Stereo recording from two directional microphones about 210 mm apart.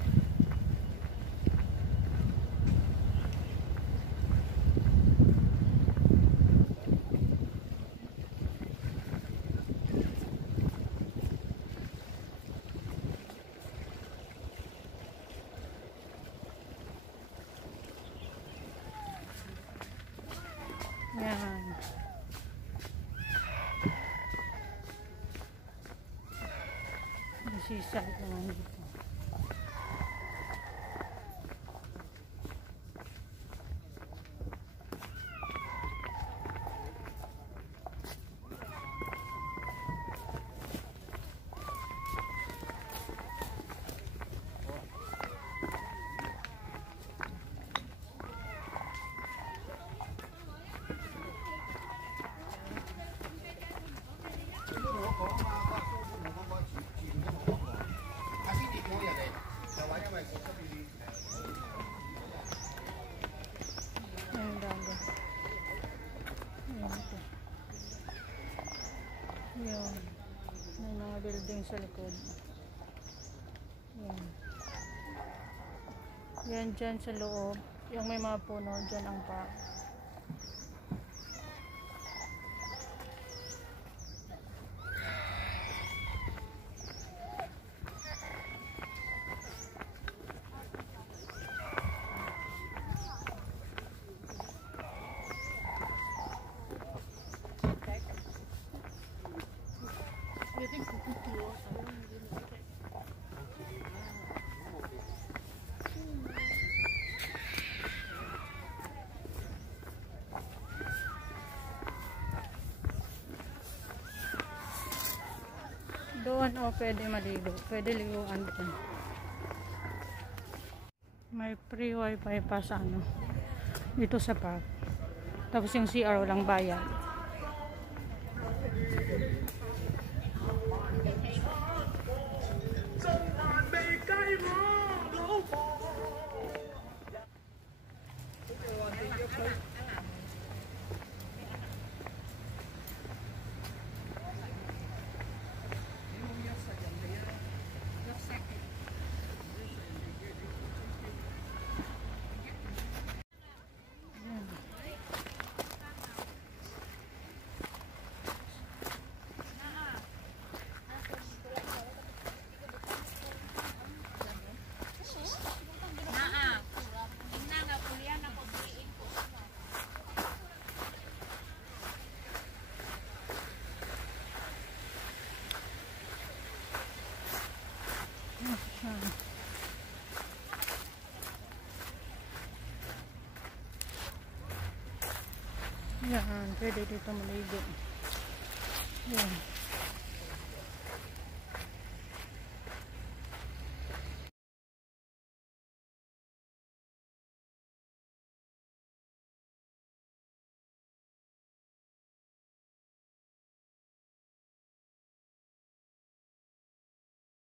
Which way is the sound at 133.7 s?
50° right (ahead or behind).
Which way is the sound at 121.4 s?
5° left (ahead or behind).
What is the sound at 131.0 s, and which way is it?
Music, 30° right (ahead or behind).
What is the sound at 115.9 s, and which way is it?
Speech, 10° left (ahead or behind).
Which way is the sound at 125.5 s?
Centre (ahead or behind).